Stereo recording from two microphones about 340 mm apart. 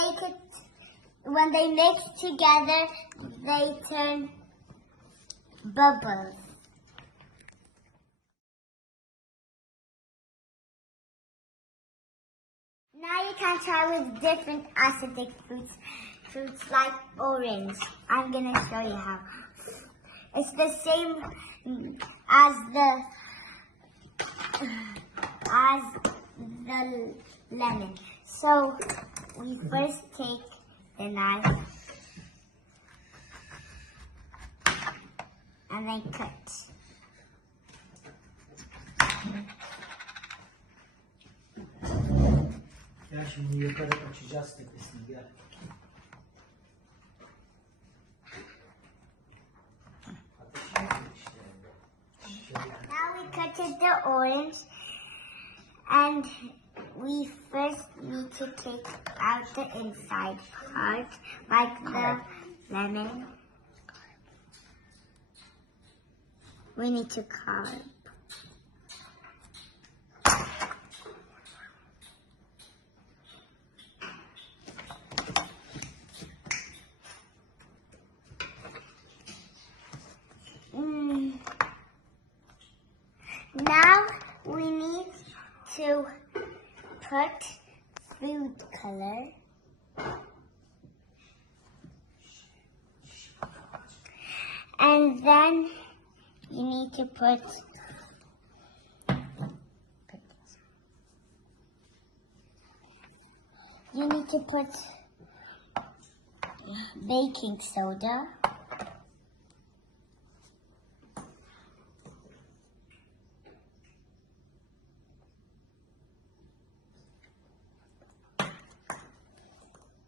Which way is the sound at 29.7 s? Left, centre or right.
Centre.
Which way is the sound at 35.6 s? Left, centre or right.
Centre.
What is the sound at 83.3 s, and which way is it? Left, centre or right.
Babbling, centre.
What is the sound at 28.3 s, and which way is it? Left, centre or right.
A child's voice, centre.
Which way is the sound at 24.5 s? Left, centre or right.
Right.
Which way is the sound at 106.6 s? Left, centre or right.
Centre.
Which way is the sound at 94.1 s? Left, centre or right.
Left.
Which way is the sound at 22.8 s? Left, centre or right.
Centre.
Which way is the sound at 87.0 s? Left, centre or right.
Centre.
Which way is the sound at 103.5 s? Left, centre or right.
Centre.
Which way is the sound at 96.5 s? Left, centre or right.
Centre.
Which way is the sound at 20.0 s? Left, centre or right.
Centre.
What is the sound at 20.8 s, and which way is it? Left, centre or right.
Speech, centre.